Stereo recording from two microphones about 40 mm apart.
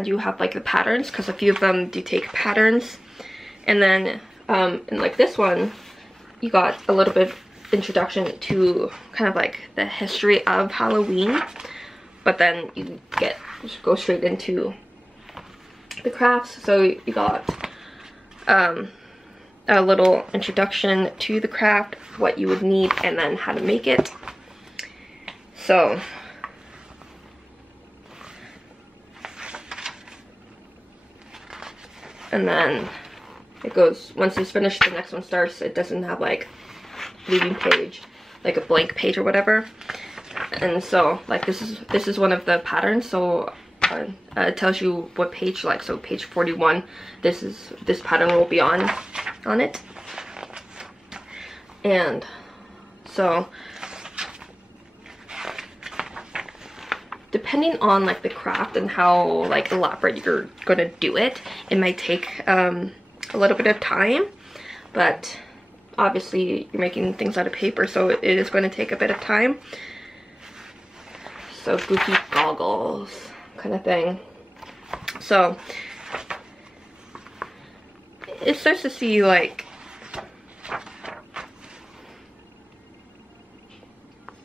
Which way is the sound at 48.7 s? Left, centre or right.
Centre.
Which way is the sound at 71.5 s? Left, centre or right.
Centre.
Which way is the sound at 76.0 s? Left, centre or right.
Centre.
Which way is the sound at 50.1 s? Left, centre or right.
Centre.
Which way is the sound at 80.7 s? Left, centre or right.
Centre.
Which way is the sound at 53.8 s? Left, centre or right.
Centre.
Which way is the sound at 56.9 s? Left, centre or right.
Centre.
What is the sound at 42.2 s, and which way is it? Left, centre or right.
Speech, centre.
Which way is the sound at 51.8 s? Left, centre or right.
Centre.